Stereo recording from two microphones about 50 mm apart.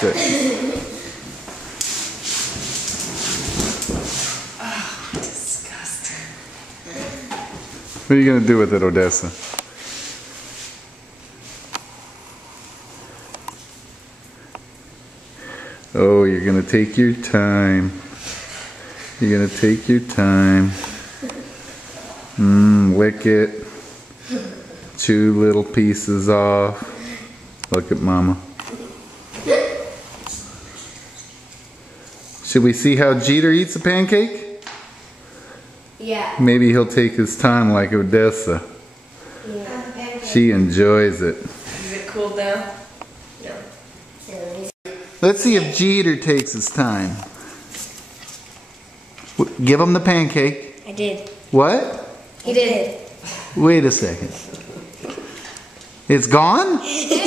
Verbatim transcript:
对。Oh, disgusting. What are you gonna do with it, Odessa? Oh, you're gonna take your time. You're gonna take your time. Mmm, lick it. Chew little pieces off. Look at Mama. Should we see how Jeter eats a pancake? Yeah. Maybe he'll take his time like Odessa. Yeah. She enjoys it. Is it cool down? No. Let's see if Jeter takes his time. Give him the pancake. I did. What? He did. Wait a second. It's gone?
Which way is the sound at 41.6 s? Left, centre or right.
Centre.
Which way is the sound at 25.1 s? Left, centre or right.
Left.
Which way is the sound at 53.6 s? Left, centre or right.
Left.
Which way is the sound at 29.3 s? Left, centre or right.
Centre.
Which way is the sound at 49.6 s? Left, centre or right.
Left.